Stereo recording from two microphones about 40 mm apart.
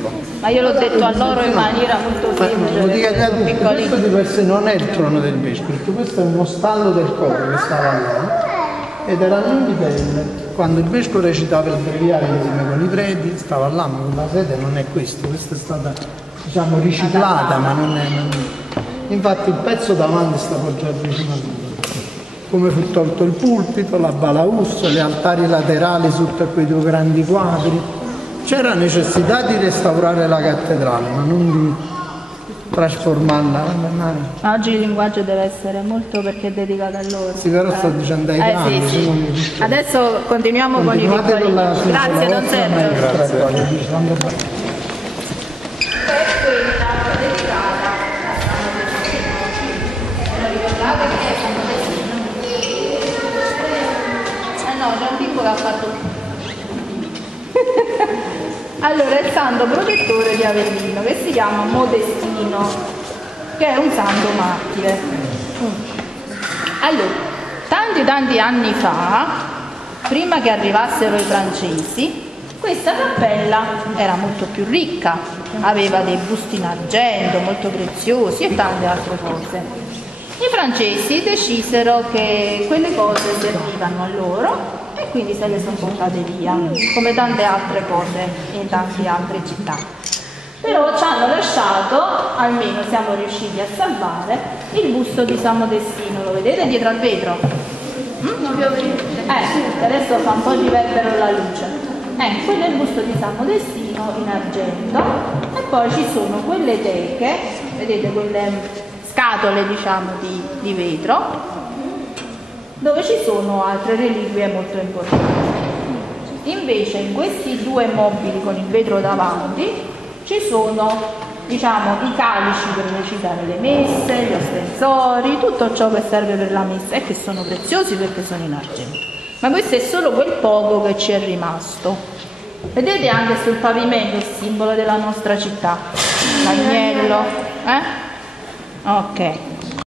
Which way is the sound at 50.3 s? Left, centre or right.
Right.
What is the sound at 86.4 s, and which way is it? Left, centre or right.
A woman's voice, right.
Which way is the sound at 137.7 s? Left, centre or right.
Right.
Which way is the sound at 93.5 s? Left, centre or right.
Right.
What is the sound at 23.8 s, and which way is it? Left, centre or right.
A man's voice, right.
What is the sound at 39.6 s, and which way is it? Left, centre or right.
A man's voice, right.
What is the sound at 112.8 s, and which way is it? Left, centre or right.
A woman's voice, right.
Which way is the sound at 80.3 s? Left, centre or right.
Right.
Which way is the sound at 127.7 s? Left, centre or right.
Right.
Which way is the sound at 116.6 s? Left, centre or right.
Right.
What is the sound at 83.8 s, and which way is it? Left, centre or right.
A woman's voice, right.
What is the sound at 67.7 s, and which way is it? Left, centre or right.
A woman's voice, right.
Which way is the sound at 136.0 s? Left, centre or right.
Centre.